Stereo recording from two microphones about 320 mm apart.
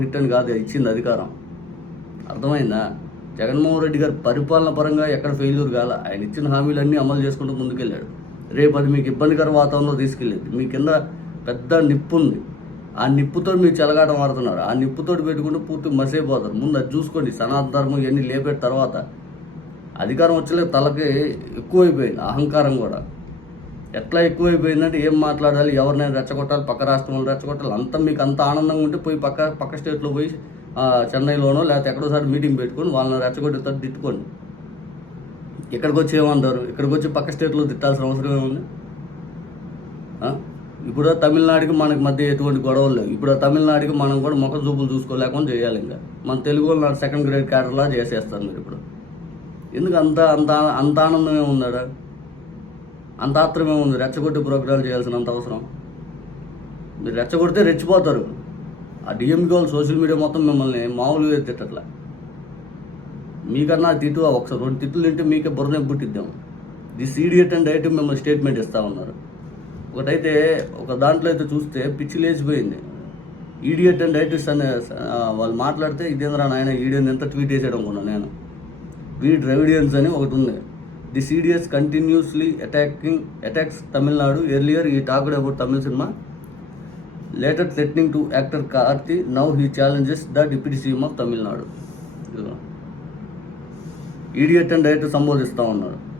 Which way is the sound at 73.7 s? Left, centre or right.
Centre.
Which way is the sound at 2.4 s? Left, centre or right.
Centre.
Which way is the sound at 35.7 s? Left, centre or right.
Centre.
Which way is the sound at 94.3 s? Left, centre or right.
Centre.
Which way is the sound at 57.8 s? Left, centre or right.
Centre.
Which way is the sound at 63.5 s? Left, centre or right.
Centre.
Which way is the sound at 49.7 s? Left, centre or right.
Centre.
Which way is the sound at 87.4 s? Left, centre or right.
Centre.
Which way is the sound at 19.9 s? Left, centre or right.
Centre.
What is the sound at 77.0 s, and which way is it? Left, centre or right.
A man's voice, centre.